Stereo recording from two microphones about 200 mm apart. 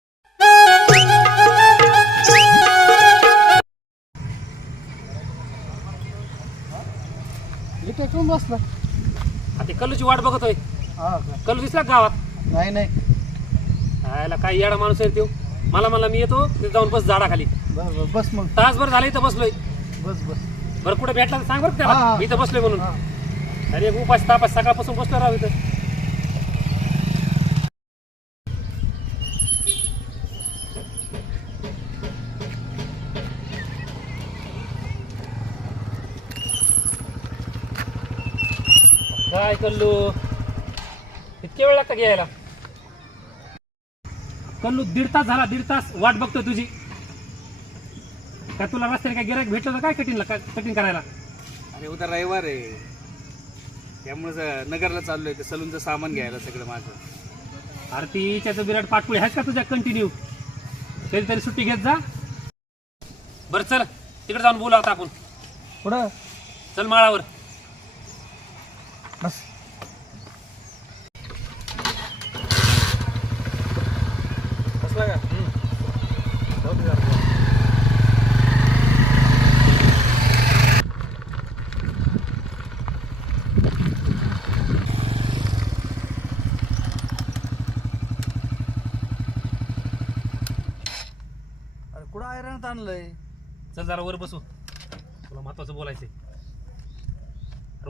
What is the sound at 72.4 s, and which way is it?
Motorcycle, centre (ahead or behind).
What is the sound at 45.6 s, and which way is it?
Speech, 10° left (ahead or behind).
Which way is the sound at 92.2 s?
Centre (ahead or behind).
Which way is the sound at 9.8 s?
Centre (ahead or behind).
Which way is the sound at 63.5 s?
Centre (ahead or behind).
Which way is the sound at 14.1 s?
Centre (ahead or behind).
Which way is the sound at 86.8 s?
5° right (ahead or behind).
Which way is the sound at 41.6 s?
20° left (ahead or behind).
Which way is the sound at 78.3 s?
5° left (ahead or behind).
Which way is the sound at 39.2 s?
20° left (ahead or behind).